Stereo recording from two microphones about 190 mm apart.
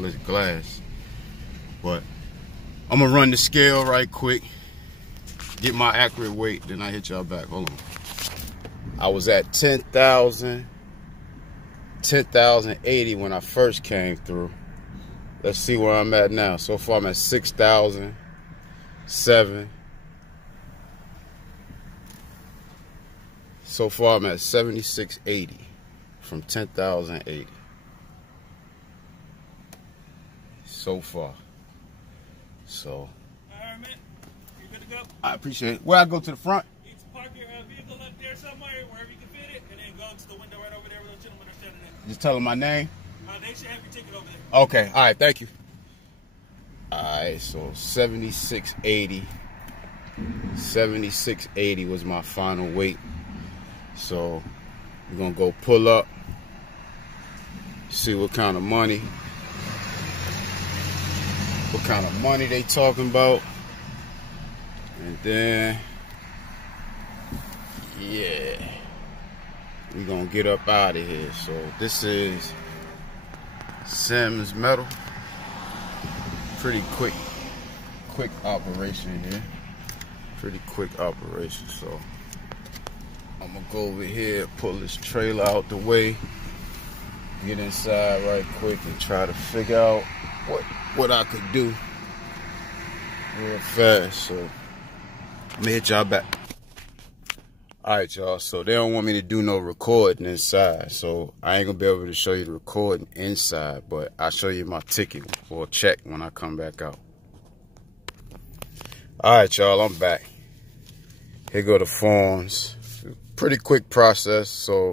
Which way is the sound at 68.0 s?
45° left (ahead or behind).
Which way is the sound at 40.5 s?
45° left (ahead or behind).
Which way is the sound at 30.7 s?
30° left (ahead or behind).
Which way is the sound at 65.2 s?
40° left (ahead or behind).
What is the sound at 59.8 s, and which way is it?
Vehicle, 70° left (ahead or behind).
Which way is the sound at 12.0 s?
25° left (ahead or behind).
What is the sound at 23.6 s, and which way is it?
Speech, 45° left (ahead or behind).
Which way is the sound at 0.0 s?
25° left (ahead or behind).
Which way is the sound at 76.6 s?
30° left (ahead or behind).